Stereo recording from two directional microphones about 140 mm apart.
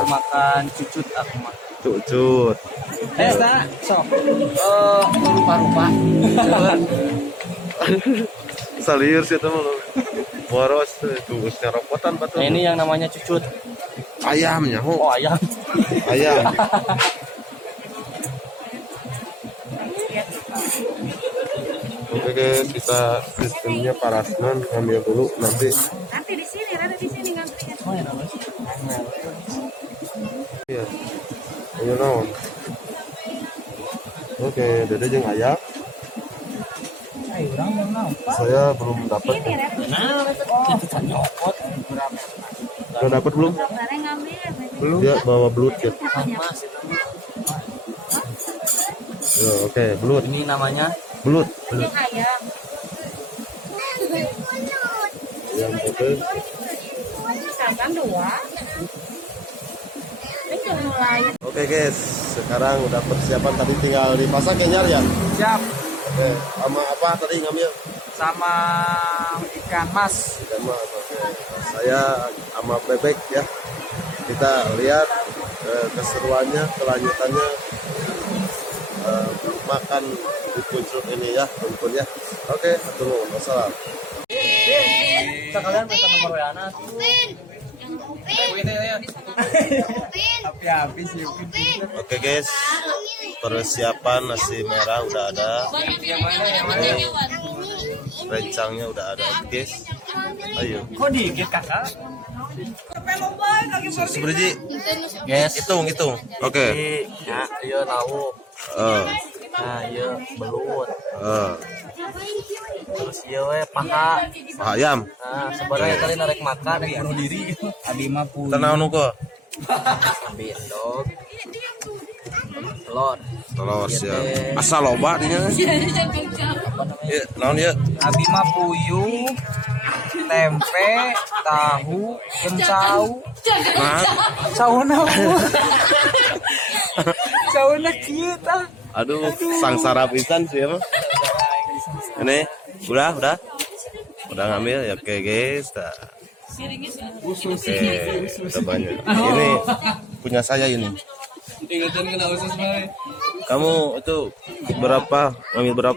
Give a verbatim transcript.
makan cucut aku mah. Cucut. Eh, tak, sok. Eh, rupa-rupa. Salir sih teman. Boros tuh seropotan batu. Nah, ini yang namanya cucut. Ayamnya, oh, oh ayam. Ayam. Oke guys, kita sistemnya parasman ambil dulu nanti. Nanti di sini, ada di sini ngantrinya. Oh ya, iya. Ayo naon. Oke, Dede jeung ayam. Saya belum dapat. Sudah dapat belum? Belum. Dia bawa belut ya. Ya, oke, okay, belut. Ini namanya belut. Belut. Ayam. Ayam oke. Oke guys, sekarang udah persiapan tadi tinggal dipasak kenyar ya. Siap. Oke, sama apa tadi ngambil? Sama ikan mas. Ikan mas. Oke. Saya sama bebek ya. Kita lihat eh, keseruannya, kelanjutannya eh, makan di puncak ini ya, teman-teman ya. Oke, tunggu masalah. Sekalian minta nomor W A-na tuh. Oke guys, persiapan nasi merah udah ada. Ini rencangnya udah ada guys. Ayo. Kok dikit kakak? Seberji? Yes. Hitung hitung. Oke. Ya, iya lauk. Uh. Nah, iya belut. Uh. Terus iya we paha. Paha ayam. Nah, sebenarnya kali narek makan bunuh diri gitu. Abi mah punya. Tenang nuko. Abi dog. Telur. Telur siap. Asal loba dinya. Iya, naon ya? Abi mah puyuh, tempe, tahu, kencau. Nah, sauna. Sauna kita. Aduh, sangsara pisan sih emang. Ini udah, udah. Udah ngambil ya, oke guys. Nah. Oke, udah banyak. Ini punya saya ini. Kamu itu berapa? Ngambil berapa?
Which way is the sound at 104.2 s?
5° right (ahead or behind).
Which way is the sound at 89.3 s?
65° left (ahead or behind).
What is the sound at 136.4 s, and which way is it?
Snicker, 20° left (ahead or behind).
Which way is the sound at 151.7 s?
80° right.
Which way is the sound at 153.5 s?
25° right (ahead or behind).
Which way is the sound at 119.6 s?
30° right (ahead or behind).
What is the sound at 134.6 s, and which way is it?
Speech, centre (ahead or behind).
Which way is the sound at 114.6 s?
5° right (ahead or behind).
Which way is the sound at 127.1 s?
5° right (ahead or behind).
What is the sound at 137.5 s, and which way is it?
Speech, 5° right (ahead or behind).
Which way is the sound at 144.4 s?
5° right (ahead or behind).